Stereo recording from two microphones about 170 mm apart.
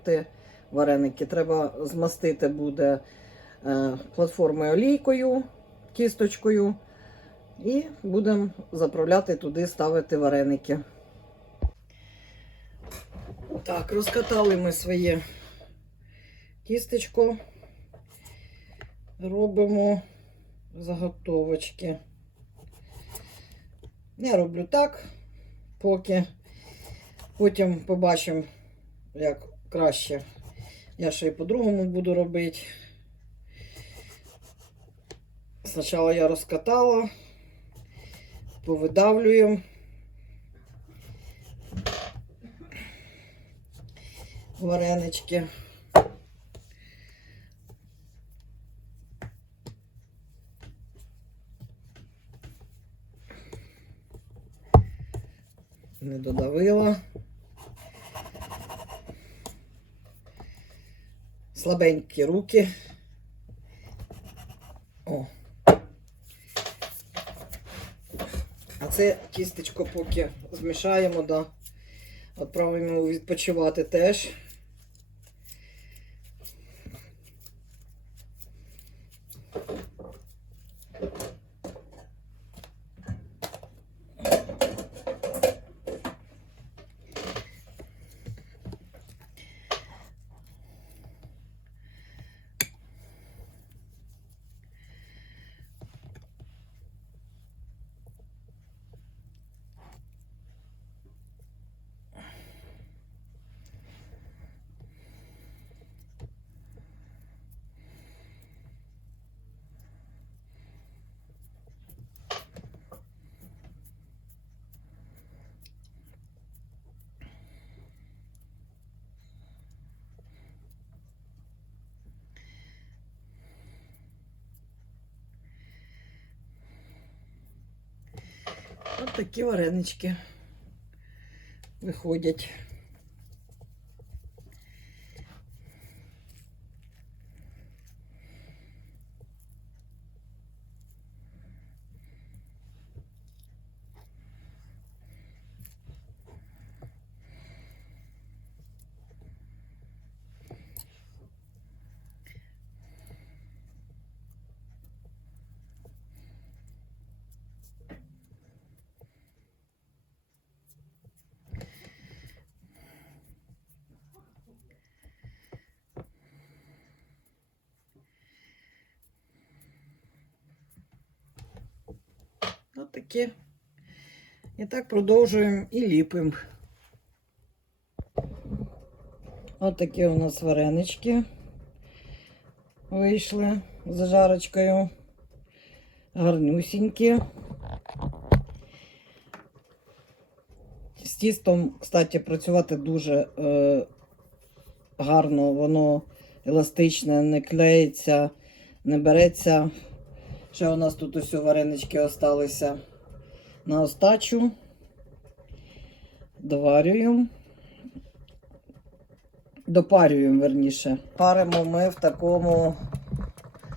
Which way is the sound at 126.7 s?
60° right (ahead or behind).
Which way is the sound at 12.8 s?
Centre (ahead or behind).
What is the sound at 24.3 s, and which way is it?
Speech, 60° right (ahead or behind).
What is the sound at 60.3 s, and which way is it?
Music, 55° right (ahead or behind).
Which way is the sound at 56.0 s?
60° right (ahead or behind).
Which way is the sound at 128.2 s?
60° right (ahead or behind).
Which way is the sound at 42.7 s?
60° right (ahead or behind).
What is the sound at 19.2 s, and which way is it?
Speech, 60° right (ahead or behind).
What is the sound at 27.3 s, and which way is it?
Speech, 55° right (ahead or behind).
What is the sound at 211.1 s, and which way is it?
Speech, 15° left (ahead or behind).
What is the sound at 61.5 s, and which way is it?
Speech, 55° right (ahead or behind).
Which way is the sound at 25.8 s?
55° right (ahead or behind).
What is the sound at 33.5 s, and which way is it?
Music, 60° right (ahead or behind).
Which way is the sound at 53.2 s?
60° right (ahead or behind).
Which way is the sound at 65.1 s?
60° right (ahead or behind).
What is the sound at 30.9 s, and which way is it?
Speech, 60° right (ahead or behind).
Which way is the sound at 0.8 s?
10° left (ahead or behind).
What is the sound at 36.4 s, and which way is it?
Speech, 55° right (ahead or behind).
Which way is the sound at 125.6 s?
55° right (ahead or behind).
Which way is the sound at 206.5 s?
30° left (ahead or behind).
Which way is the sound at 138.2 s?
55° right (ahead or behind).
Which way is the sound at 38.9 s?
55° right (ahead or behind).